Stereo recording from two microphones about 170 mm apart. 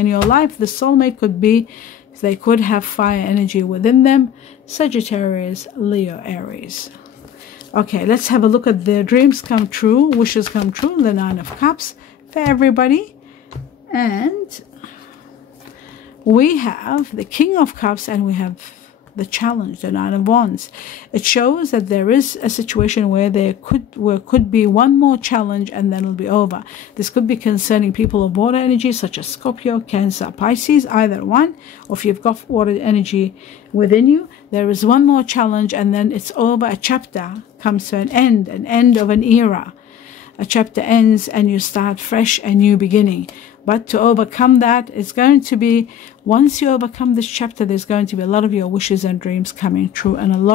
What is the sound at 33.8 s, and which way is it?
Speech, 50° left (ahead or behind).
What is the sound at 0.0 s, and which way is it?
Speech, 55° left (ahead or behind).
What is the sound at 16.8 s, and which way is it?
Speech, 50° left (ahead or behind).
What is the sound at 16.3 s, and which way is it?
Speech, 55° left (ahead or behind).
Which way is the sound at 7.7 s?
55° left (ahead or behind).